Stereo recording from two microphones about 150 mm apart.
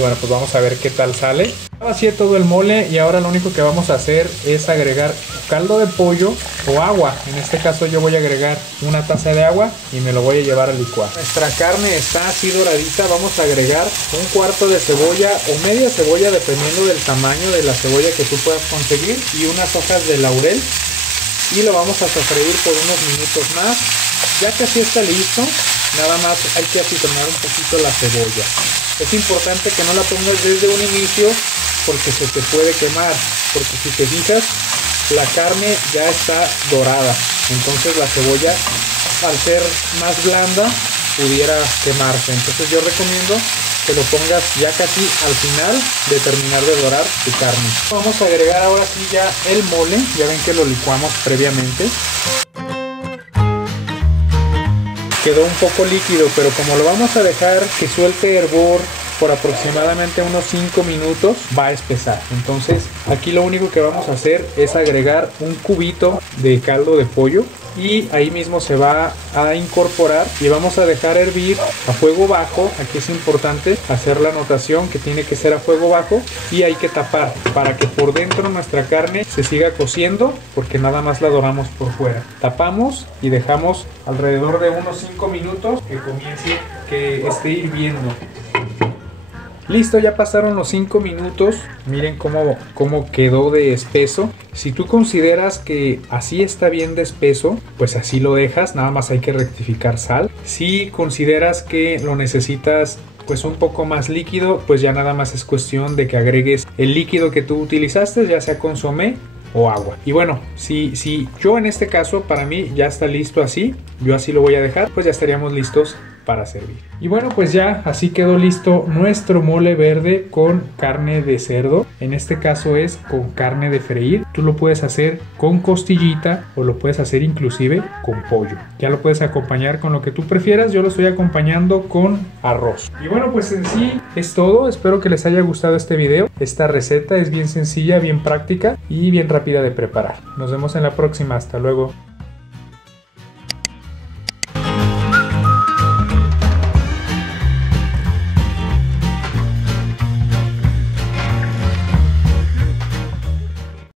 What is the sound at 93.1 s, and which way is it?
Speech, 35° left (ahead or behind).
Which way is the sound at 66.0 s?
50° left (ahead or behind).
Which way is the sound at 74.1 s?
40° left (ahead or behind).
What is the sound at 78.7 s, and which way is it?
Speech, 50° left (ahead or behind).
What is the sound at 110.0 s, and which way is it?
Speech, 50° left (ahead or behind).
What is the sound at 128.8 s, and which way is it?
Speech, 55° left (ahead or behind).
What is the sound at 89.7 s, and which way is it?
Speech, 30° left (ahead or behind).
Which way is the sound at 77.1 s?
40° left (ahead or behind).